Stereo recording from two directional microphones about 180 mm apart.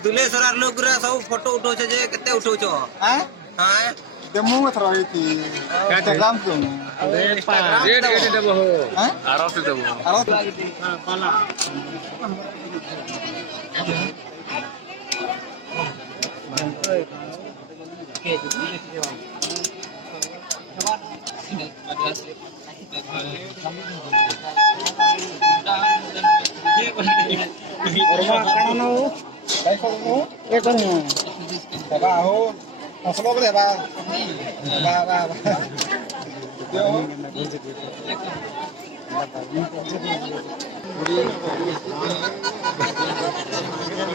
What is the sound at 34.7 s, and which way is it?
Speech, 35° left (ahead or behind).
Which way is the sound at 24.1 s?
35° left (ahead or behind).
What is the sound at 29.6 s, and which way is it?
Speech, 35° left (ahead or behind).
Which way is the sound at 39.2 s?
35° left (ahead or behind).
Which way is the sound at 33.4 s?
15° right (ahead or behind).